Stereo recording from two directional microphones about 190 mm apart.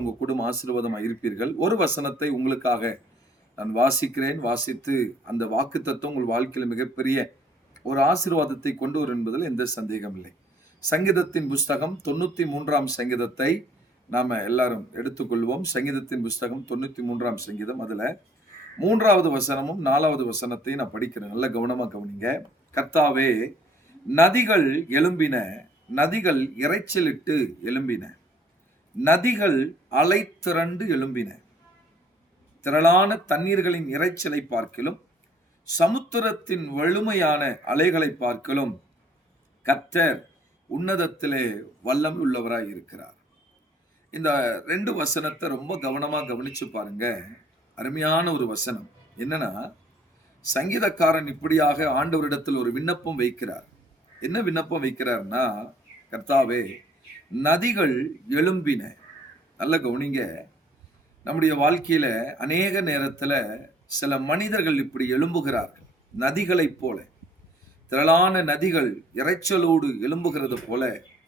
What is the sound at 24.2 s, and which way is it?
Speech, 15° left (ahead or behind).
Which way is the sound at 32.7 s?
15° left (ahead or behind).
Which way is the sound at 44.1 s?
15° left (ahead or behind).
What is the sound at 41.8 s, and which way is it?
Speech, 20° left (ahead or behind).